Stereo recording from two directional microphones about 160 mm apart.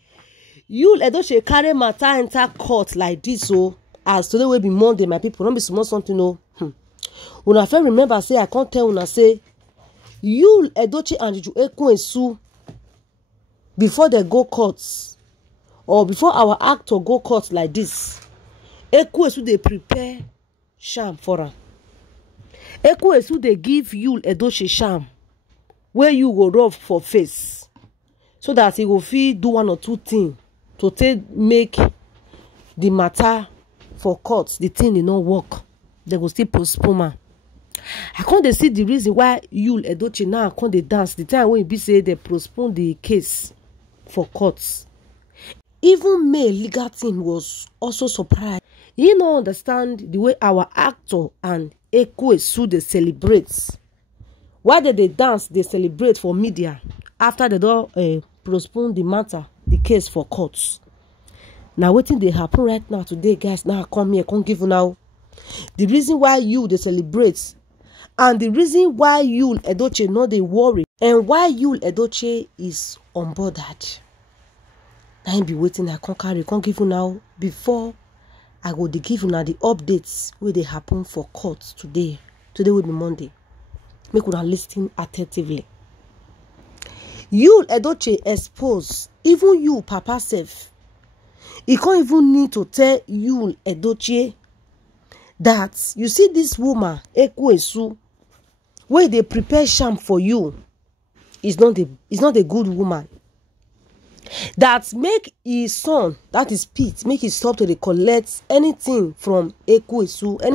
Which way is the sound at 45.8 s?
30° left (ahead or behind).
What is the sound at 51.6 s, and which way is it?
A woman's voice, 55° left (ahead or behind).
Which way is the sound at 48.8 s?
55° left (ahead or behind).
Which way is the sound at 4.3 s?
30° left (ahead or behind).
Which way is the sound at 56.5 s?
55° left (ahead or behind).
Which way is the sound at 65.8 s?
40° left (ahead or behind).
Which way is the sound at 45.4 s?
65° left (ahead or behind).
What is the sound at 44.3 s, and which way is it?
A woman's voice, 60° left (ahead or behind).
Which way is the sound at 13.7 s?
25° left (ahead or behind).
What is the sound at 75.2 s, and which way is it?
Speech, 30° left (ahead or behind).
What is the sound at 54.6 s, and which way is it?
Speech, 35° left (ahead or behind).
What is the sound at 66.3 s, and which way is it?
A woman's voice, 30° left (ahead or behind).